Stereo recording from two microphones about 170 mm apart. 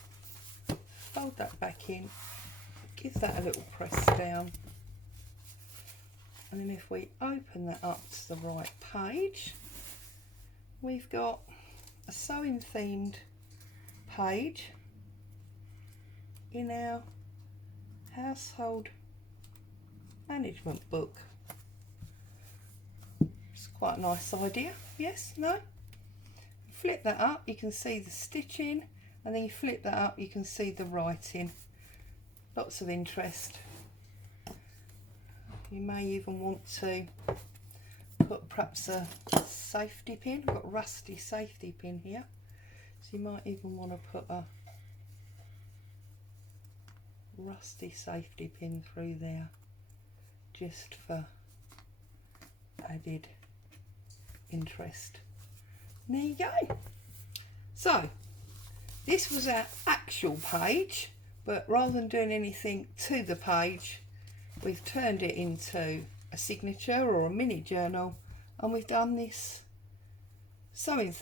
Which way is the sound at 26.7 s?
45° left (ahead or behind).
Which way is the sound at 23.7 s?
50° left (ahead or behind).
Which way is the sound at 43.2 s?
45° left (ahead or behind).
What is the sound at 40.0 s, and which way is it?
Speech, 45° left (ahead or behind).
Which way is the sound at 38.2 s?
45° left (ahead or behind).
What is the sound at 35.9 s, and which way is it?
Speech, 45° left (ahead or behind).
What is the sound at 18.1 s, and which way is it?
Speech, 45° left (ahead or behind).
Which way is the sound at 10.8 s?
45° left (ahead or behind).